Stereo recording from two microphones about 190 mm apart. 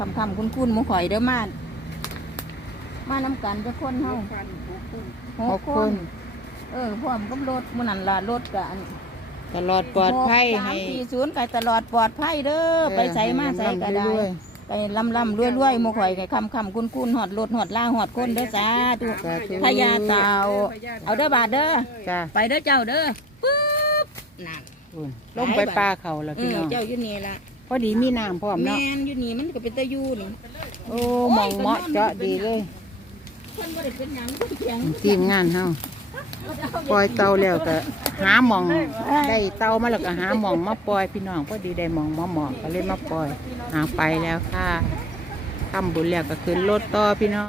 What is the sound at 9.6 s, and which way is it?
Speech, 30° left (ahead or behind).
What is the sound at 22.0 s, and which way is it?
Speech, 10° left (ahead or behind).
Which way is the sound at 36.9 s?
20° left (ahead or behind).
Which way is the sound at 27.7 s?
10° left (ahead or behind).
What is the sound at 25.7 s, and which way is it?
Speech, 5° left (ahead or behind).